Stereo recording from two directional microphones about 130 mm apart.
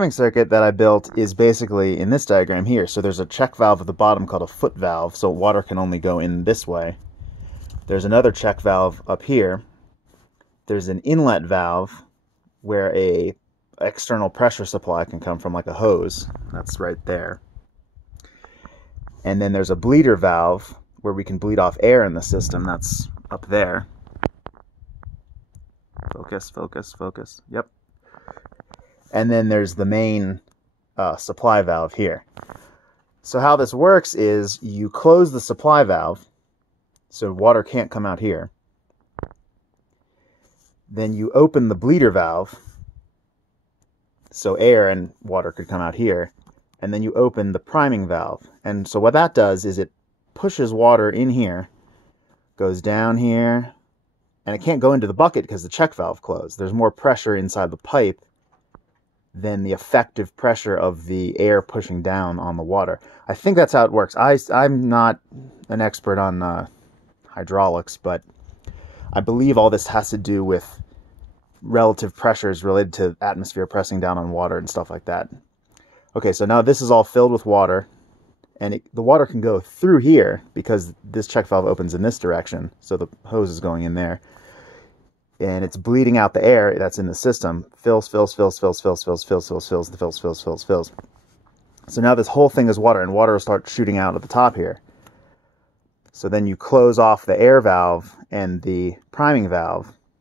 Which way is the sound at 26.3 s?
40° left (ahead or behind).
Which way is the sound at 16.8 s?
30° left (ahead or behind).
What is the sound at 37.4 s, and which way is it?
Speech, 35° left (ahead or behind).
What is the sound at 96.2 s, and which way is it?
Speech, 30° left (ahead or behind).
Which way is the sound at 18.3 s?
40° left (ahead or behind).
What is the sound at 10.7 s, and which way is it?
Speech, 40° left (ahead or behind).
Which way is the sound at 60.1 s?
35° left (ahead or behind).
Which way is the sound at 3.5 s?
35° left (ahead or behind).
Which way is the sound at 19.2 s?
30° left (ahead or behind).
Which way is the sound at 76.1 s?
50° left (ahead or behind).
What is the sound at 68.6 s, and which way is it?
Speech, 50° left (ahead or behind).